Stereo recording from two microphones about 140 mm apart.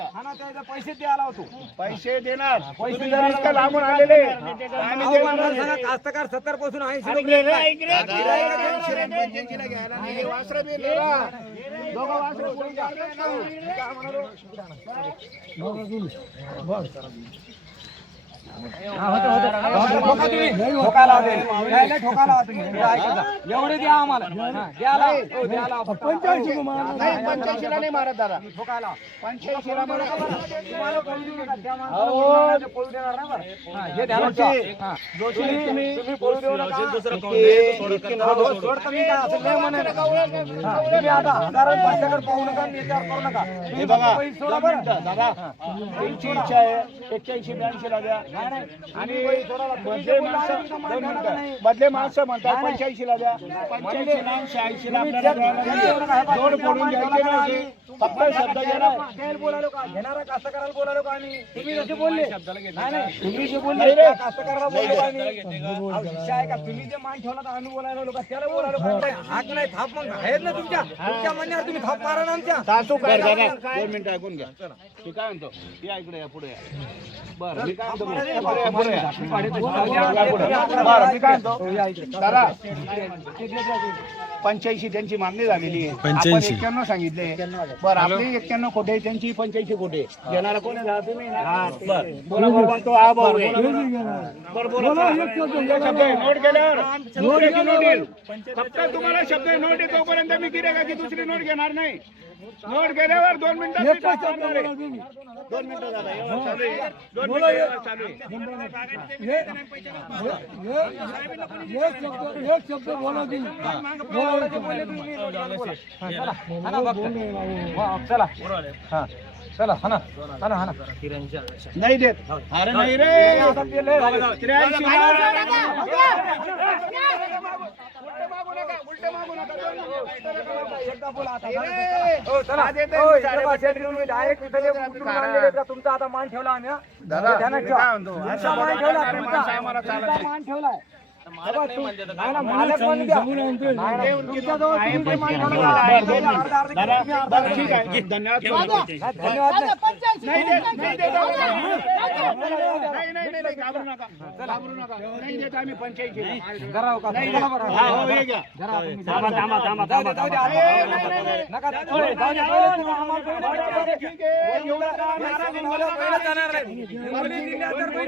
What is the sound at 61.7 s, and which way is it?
A man's voice, 5° left (ahead or behind).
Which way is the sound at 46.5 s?
25° right (ahead or behind).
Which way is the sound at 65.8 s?
25° left (ahead or behind).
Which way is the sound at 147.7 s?
55° right (ahead or behind).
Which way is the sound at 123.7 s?
10° right (ahead or behind).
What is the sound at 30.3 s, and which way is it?
A man's voice, 20° right (ahead or behind).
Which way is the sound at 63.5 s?
35° right (ahead or behind).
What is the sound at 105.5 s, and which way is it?
A man's voice, 65° right (ahead or behind).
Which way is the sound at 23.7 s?
10° left (ahead or behind).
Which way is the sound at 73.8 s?
90° right.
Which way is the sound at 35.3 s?
25° right (ahead or behind).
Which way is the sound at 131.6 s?
80° right.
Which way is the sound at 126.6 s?
85° right.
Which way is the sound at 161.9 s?
35° right (ahead or behind).